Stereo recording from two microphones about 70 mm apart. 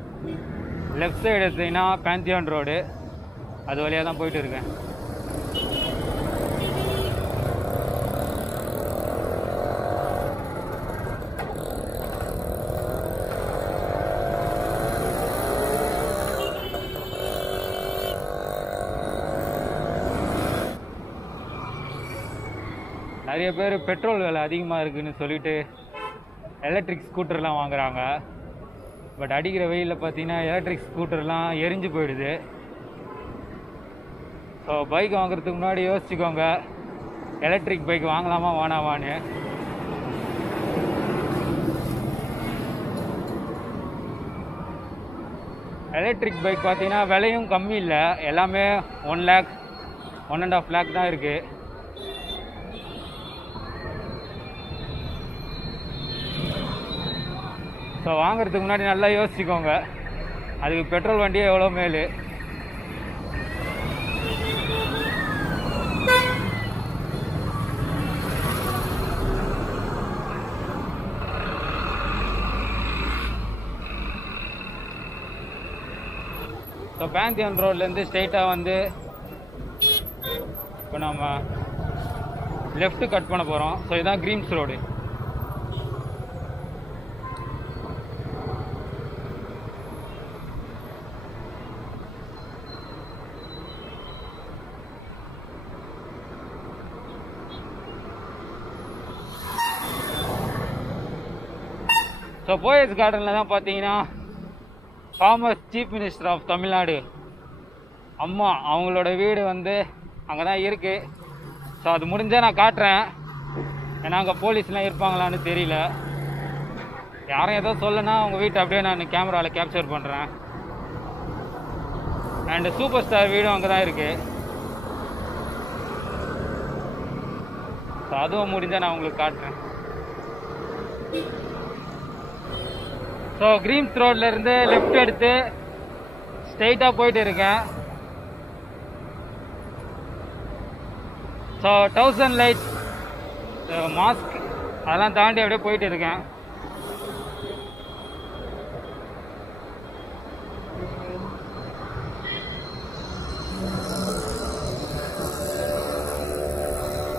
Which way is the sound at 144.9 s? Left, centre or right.
Centre.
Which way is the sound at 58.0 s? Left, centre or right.
Centre.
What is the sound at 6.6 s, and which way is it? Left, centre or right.
Vehicle, left.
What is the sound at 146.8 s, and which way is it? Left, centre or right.
Vehicle, left.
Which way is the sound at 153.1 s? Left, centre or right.
Left.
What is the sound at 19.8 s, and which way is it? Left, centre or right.
Vehicle, left.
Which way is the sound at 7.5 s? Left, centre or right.
Centre.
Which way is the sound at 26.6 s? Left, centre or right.
Centre.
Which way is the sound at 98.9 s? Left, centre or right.
Left.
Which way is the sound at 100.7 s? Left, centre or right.
Centre.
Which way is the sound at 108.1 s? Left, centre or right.
Centre.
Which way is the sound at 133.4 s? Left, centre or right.
Centre.